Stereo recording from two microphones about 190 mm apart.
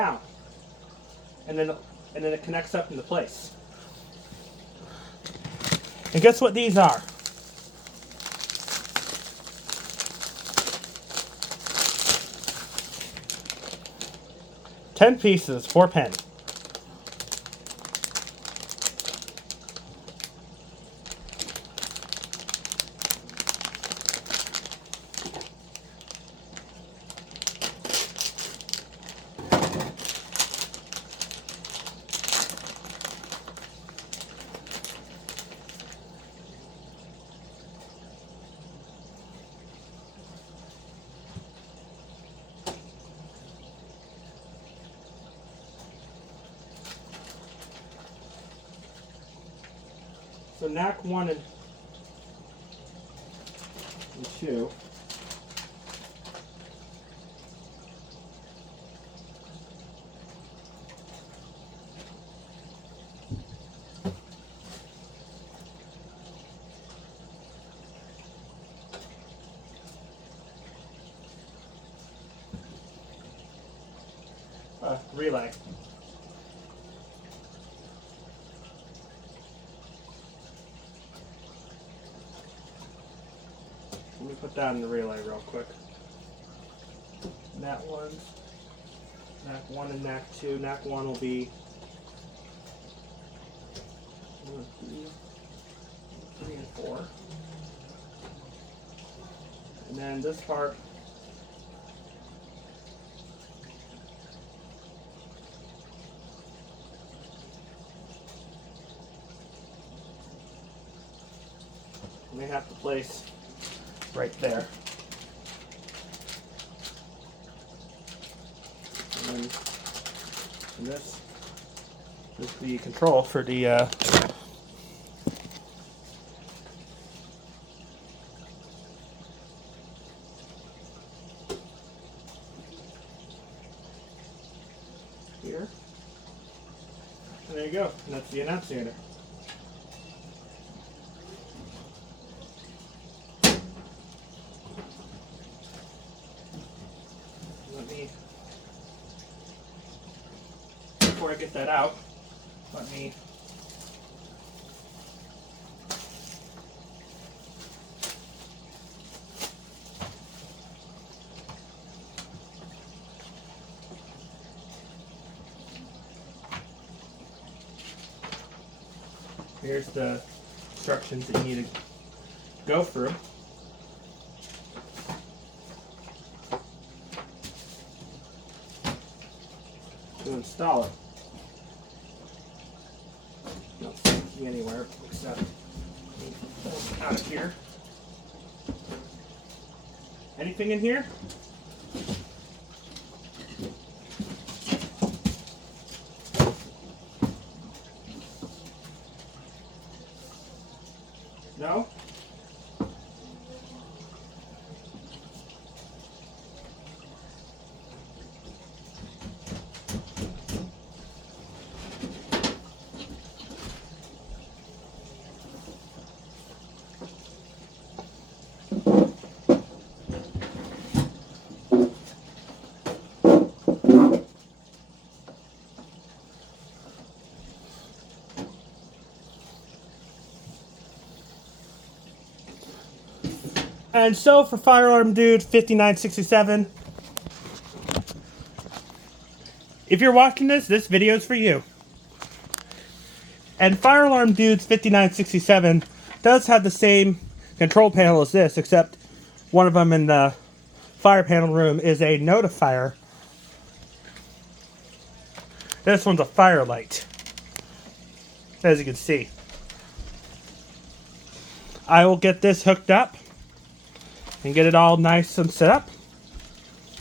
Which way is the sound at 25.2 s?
35° right (ahead or behind).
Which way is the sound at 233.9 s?
30° right (ahead or behind).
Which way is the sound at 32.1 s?
35° right (ahead or behind).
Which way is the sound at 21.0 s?
30° right (ahead or behind).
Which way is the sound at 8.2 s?
20° right (ahead or behind).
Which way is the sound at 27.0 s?
40° right (ahead or behind).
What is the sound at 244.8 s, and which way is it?
Speech, centre (ahead or behind).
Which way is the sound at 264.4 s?
5° left (ahead or behind).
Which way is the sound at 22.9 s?
20° right (ahead or behind).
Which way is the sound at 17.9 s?
20° right (ahead or behind).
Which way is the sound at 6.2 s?
Centre (ahead or behind).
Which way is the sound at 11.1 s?
25° right (ahead or behind).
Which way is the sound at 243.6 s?
10° left (ahead or behind).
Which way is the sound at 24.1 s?
30° right (ahead or behind).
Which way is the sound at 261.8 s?
Centre (ahead or behind).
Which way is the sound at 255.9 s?
Centre (ahead or behind).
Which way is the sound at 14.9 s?
5° right (ahead or behind).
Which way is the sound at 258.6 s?
Centre (ahead or behind).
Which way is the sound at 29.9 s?
40° right (ahead or behind).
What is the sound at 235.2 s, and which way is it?
Speech, centre (ahead or behind).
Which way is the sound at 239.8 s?
10° right (ahead or behind).